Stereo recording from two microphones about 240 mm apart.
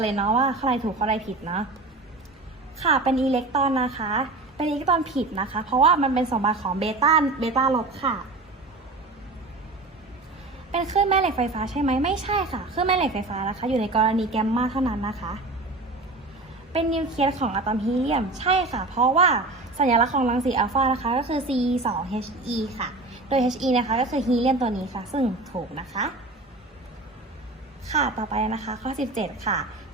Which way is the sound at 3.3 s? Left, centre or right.
Right.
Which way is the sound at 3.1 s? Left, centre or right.
Centre.